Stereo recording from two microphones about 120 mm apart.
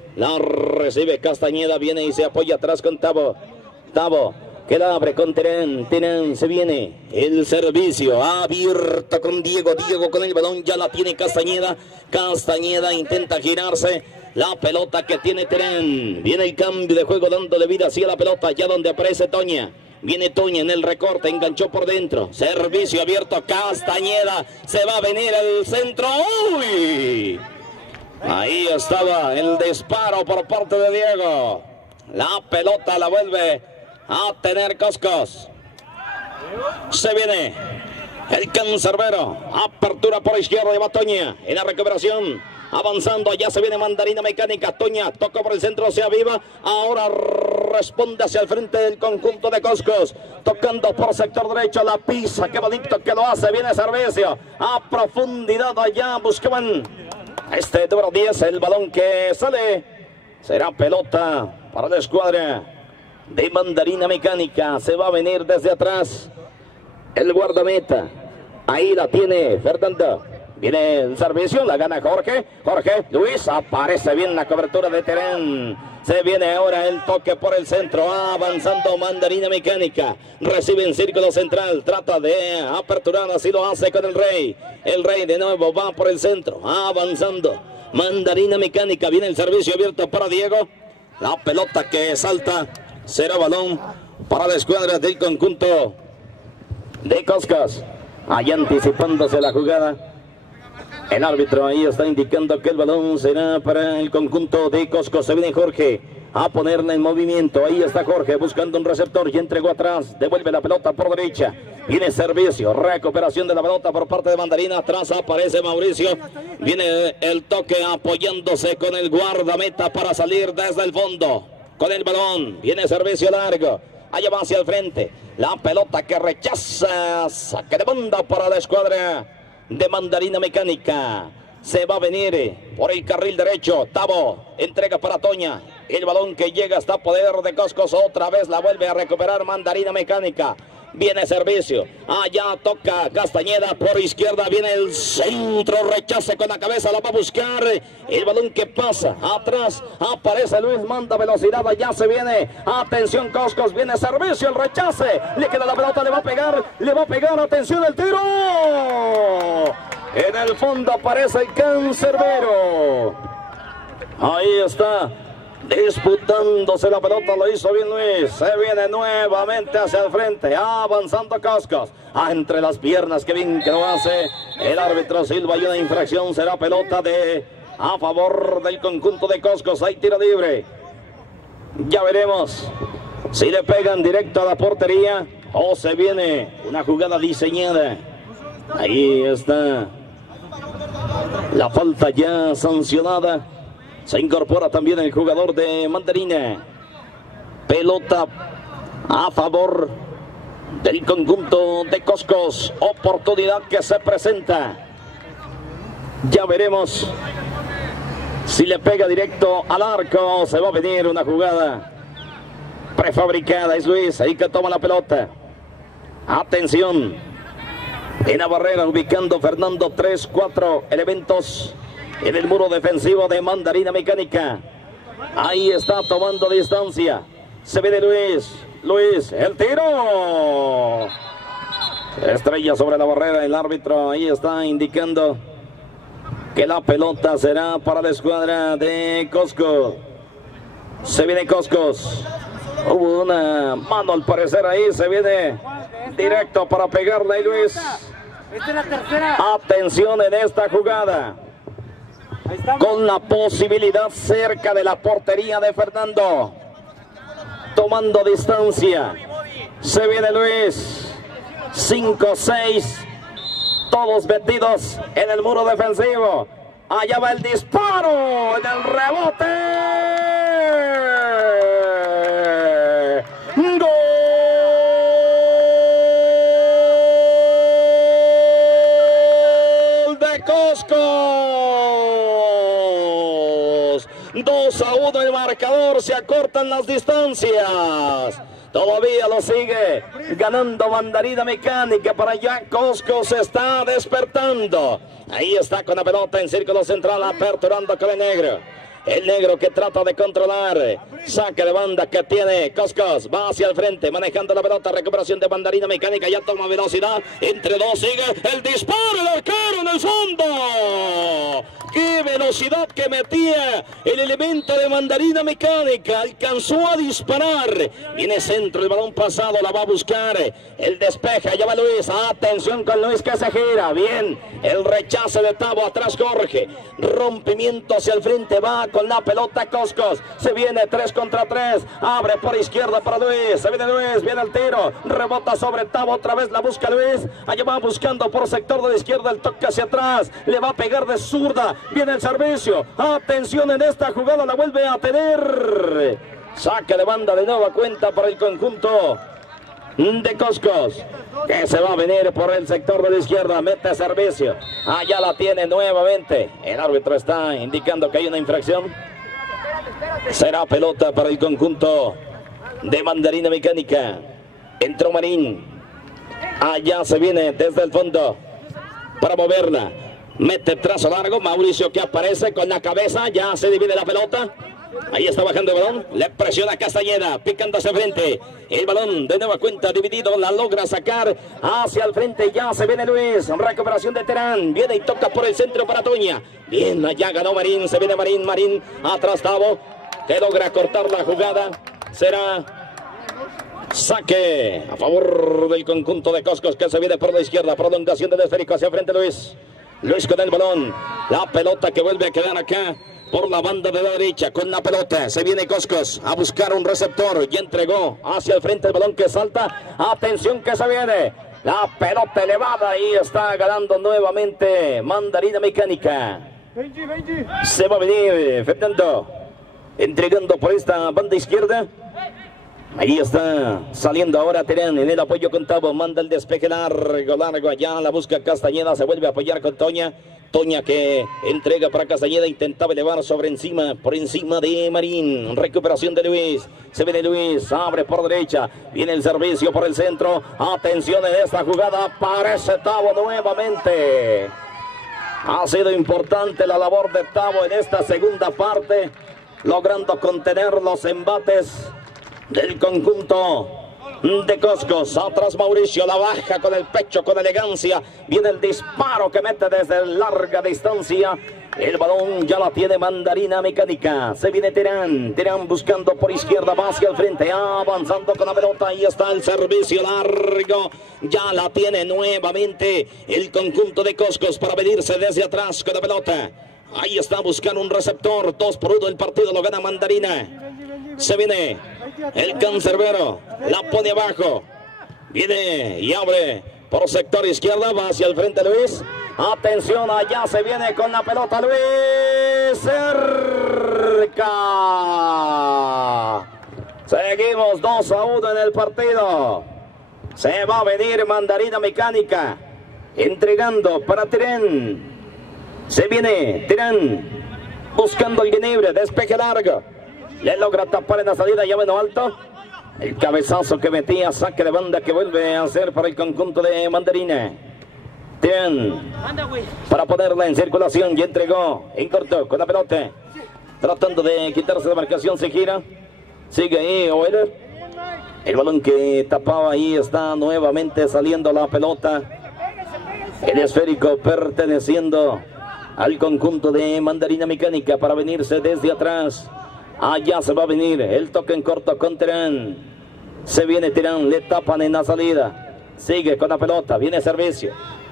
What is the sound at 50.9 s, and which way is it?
A man's voice, 25° left (ahead or behind).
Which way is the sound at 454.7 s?
30° left (ahead or behind).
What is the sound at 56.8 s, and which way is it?
Chop, 20° right (ahead or behind).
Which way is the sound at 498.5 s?
15° left (ahead or behind).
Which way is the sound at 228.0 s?
15° left (ahead or behind).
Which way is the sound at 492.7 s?
25° left (ahead or behind).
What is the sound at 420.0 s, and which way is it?
A man's voice, 10° left (ahead or behind).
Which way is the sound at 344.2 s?
30° left (ahead or behind).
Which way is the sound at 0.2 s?
55° left (ahead or behind).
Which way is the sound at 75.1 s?
10° right (ahead or behind).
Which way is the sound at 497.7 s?
20° left (ahead or behind).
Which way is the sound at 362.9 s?
30° left (ahead or behind).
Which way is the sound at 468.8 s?
35° left (ahead or behind).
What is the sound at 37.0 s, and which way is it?
A man's voice, 55° left (ahead or behind).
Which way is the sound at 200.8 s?
45° left (ahead or behind).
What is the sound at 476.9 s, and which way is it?
A man's voice, 55° left (ahead or behind).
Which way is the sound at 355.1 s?
45° left (ahead or behind).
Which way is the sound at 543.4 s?
10° left (ahead or behind).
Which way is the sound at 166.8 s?
30° left (ahead or behind).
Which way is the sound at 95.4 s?
55° left (ahead or behind).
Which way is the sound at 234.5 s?
40° left (ahead or behind).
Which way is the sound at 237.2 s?
20° left (ahead or behind).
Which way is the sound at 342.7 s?
10° left (ahead or behind).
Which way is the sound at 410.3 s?
15° left (ahead or behind).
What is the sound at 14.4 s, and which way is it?
A man's voice, 65° left (ahead or behind).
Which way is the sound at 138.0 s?
50° left (ahead or behind).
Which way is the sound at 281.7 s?
75° left (ahead or behind).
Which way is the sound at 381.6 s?
20° left (ahead or behind).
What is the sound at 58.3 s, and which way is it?
A man's voice, 15° left (ahead or behind).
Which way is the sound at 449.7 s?
30° left (ahead or behind).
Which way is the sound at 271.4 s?
15° left (ahead or behind).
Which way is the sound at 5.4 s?
15° left (ahead or behind).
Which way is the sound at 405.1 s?
30° left (ahead or behind).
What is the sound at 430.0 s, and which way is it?
A man's voice, 40° left (ahead or behind).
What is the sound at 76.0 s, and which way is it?
A man's voice, 15° left (ahead or behind).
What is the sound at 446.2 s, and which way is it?
A man's voice, 25° left (ahead or behind).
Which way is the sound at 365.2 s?
50° left (ahead or behind).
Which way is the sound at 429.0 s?
20° left (ahead or behind).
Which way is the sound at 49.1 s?
50° left (ahead or behind).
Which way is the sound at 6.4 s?
45° left (ahead or behind).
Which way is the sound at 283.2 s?
40° left (ahead or behind).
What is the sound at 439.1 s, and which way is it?
A man's voice, 25° left (ahead or behind).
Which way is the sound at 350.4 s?
45° left (ahead or behind).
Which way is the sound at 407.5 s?
55° left (ahead or behind).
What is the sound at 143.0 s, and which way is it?
A man's voice, 50° left (ahead or behind).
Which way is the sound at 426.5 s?
30° left (ahead or behind).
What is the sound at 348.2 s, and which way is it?
Speech, 30° left (ahead or behind).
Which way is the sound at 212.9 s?
45° left (ahead or behind).